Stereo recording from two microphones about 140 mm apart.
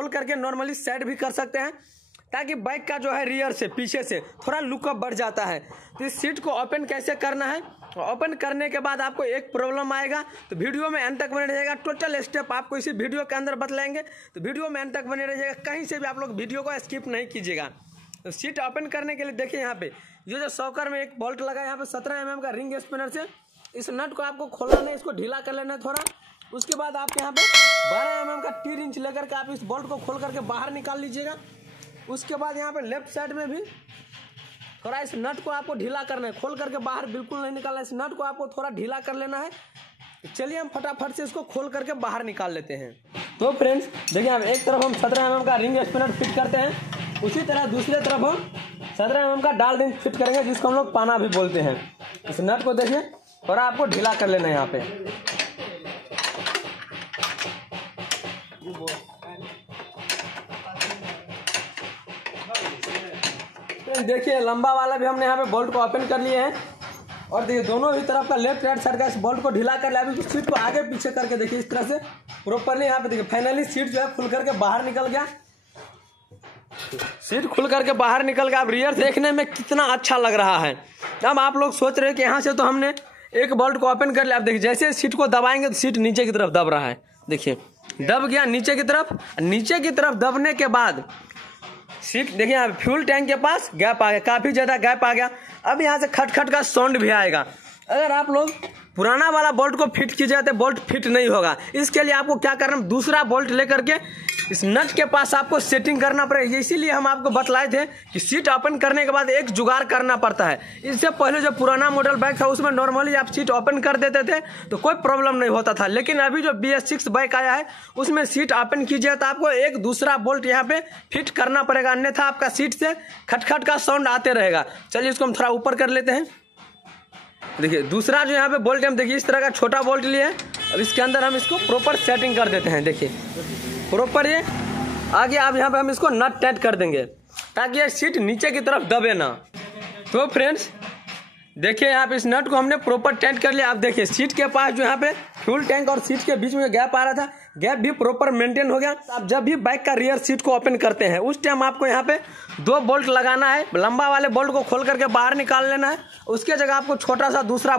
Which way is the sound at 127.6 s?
15° right (ahead or behind).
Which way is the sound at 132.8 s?
30° right (ahead or behind).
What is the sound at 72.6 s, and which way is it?
A man's voice, 25° left (ahead or behind).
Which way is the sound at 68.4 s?
30° left (ahead or behind).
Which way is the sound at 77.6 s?
5° left (ahead or behind).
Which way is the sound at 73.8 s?
40° left (ahead or behind).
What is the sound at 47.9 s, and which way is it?
A man's voice, 45° left (ahead or behind).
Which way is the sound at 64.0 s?
15° left (ahead or behind).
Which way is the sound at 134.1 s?
10° right (ahead or behind).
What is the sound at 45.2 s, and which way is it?
Speech, 35° left (ahead or behind).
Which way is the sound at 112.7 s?
10° right (ahead or behind).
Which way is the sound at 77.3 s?
15° left (ahead or behind).